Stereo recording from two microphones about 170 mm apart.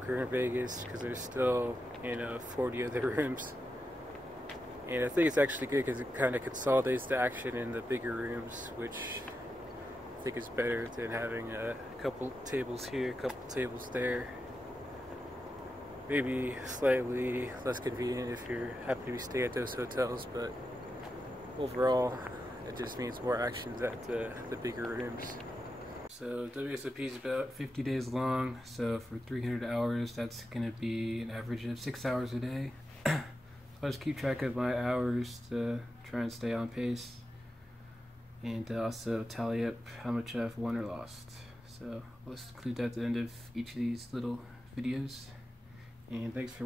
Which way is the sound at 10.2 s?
15° right (ahead or behind).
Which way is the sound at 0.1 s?
10° right (ahead or behind).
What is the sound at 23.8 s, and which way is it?
Speech, 10° right (ahead or behind).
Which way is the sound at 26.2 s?
5° right (ahead or behind).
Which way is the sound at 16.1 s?
10° right (ahead or behind).